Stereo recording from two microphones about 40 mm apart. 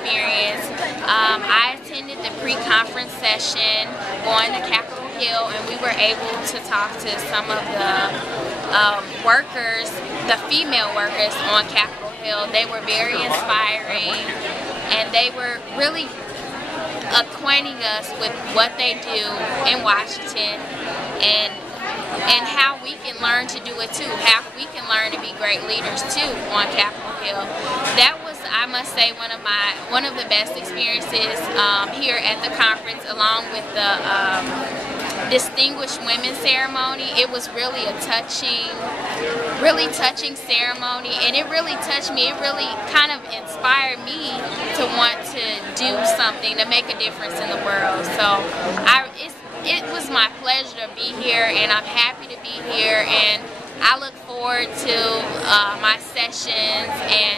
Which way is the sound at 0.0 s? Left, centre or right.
Centre.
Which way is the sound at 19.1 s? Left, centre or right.
Centre.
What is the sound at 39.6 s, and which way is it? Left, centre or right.
A woman's voice, centre.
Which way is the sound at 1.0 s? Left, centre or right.
Centre.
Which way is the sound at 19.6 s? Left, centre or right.
Centre.